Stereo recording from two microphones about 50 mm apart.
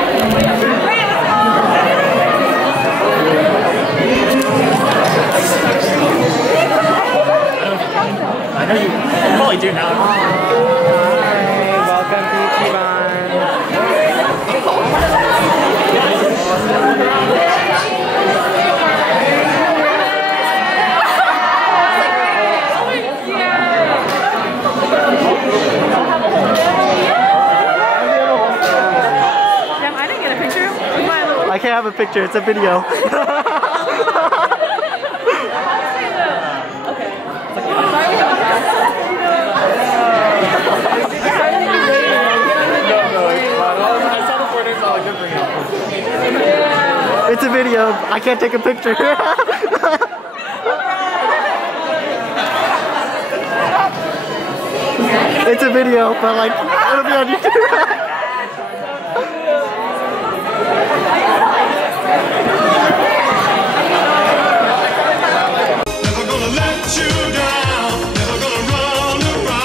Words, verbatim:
I know you probably do now. Hi, welcome to Ichiban. Damn, I didn't get a picture. I can't have a picture, it's a video. It's a video. I can't take a picture. It's a video, but like it'll be on YouTube.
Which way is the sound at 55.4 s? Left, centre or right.
Centre.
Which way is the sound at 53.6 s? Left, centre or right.
Centre.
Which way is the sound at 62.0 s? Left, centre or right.
Centre.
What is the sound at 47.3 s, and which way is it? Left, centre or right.
Speech, centre.